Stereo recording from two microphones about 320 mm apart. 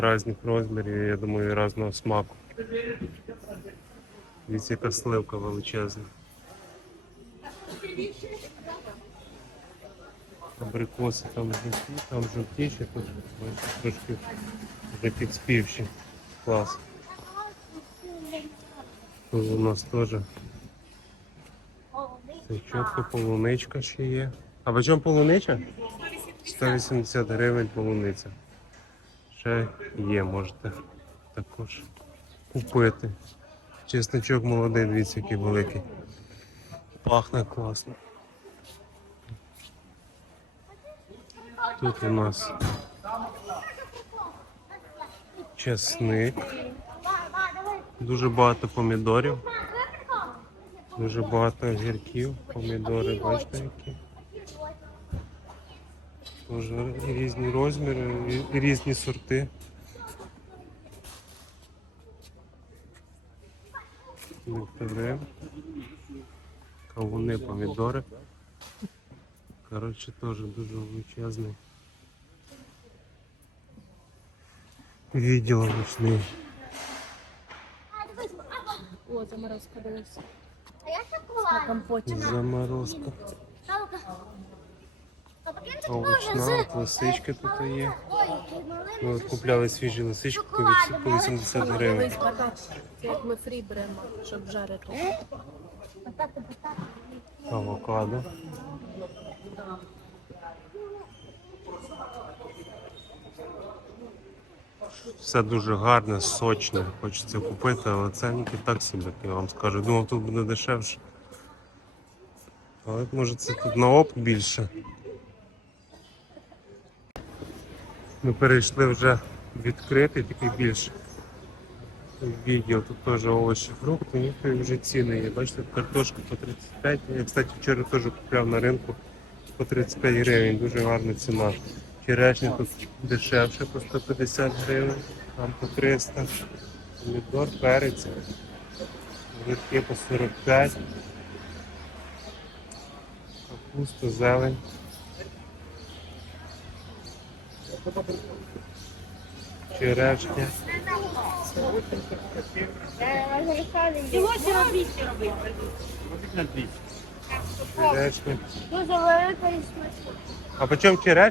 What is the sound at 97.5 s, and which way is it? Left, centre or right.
A man's voice, centre.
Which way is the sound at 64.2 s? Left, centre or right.
Centre.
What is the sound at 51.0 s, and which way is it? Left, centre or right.
Speech, centre.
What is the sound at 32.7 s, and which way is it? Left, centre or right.
Speech, centre.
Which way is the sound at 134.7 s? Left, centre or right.
Centre.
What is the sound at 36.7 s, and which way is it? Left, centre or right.
Music, left.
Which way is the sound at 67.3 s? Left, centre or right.
Centre.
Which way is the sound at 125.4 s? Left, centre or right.
Centre.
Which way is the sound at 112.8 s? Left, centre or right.
Centre.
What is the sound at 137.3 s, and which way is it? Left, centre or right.
Speech, centre.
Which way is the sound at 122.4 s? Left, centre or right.
Centre.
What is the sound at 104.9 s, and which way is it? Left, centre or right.
A man's voice, centre.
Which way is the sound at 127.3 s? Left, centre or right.
Centre.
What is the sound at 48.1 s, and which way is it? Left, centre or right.
Speech, centre.